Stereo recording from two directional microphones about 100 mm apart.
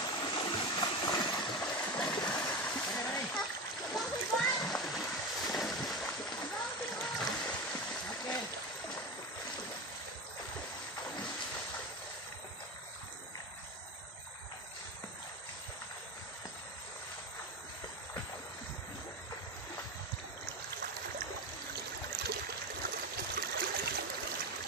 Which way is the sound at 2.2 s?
15° left (ahead or behind).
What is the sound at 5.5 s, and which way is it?
Boat, 5° left (ahead or behind).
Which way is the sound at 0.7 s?
40° left (ahead or behind).